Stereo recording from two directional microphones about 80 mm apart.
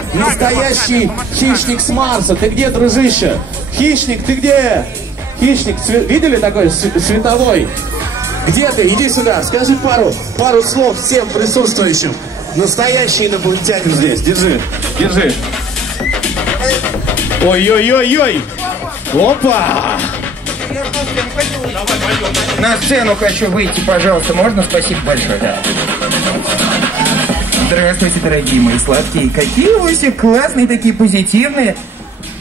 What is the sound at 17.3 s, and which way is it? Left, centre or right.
Speech, left.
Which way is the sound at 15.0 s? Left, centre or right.
Centre.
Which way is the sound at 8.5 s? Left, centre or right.
Right.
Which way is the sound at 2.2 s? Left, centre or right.
Centre.